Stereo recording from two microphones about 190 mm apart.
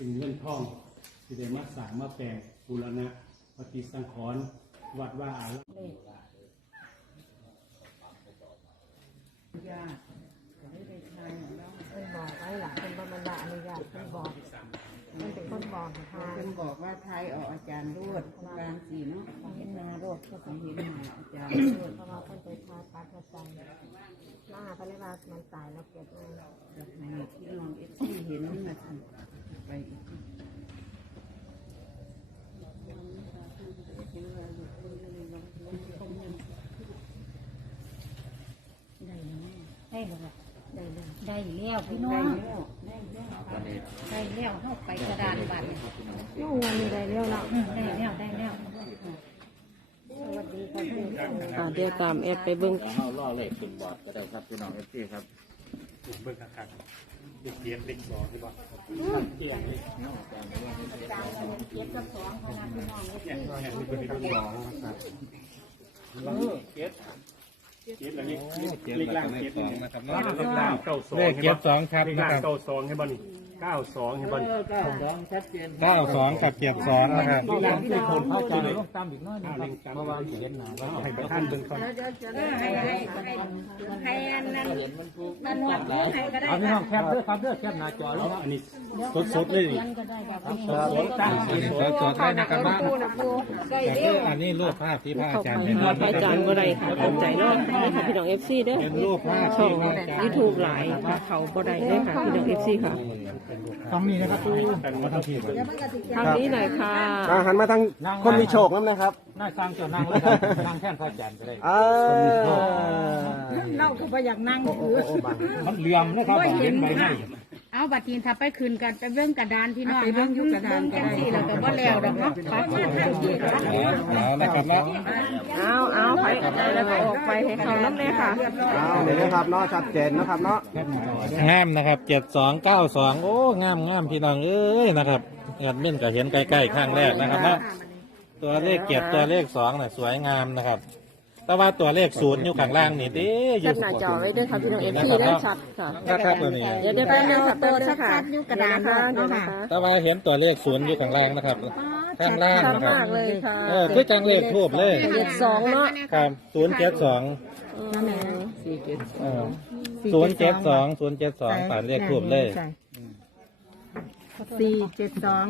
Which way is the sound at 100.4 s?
45° right (ahead or behind).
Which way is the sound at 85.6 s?
30° left (ahead or behind).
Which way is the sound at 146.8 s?
25° right (ahead or behind).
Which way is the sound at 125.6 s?
15° right (ahead or behind).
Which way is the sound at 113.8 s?
65° left (ahead or behind).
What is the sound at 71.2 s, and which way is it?
Speech, 50° left (ahead or behind).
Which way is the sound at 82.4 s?
55° left (ahead or behind).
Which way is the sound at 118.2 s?
50° left (ahead or behind).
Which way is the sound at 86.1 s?
55° left (ahead or behind).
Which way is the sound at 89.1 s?
15° right (ahead or behind).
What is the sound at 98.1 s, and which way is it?
Speech, 30° right (ahead or behind).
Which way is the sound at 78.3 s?
20° left (ahead or behind).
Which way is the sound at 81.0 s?
15° right (ahead or behind).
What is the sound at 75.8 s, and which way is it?
Speech, 35° left (ahead or behind).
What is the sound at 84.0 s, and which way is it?
Speech, 55° left (ahead or behind).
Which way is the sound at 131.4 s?
40° left (ahead or behind).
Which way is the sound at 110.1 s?
25° left (ahead or behind).